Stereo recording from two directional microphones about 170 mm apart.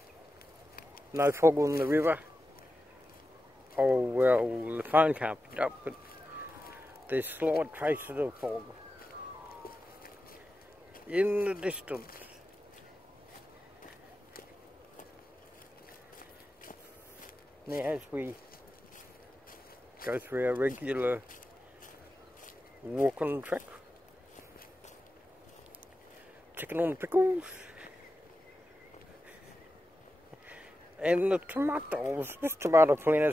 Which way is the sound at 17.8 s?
10° right (ahead or behind).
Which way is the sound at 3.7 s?
10° right (ahead or behind).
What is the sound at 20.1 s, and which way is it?
Speech, 10° right (ahead or behind).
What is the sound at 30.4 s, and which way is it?
Speech, 5° right (ahead or behind).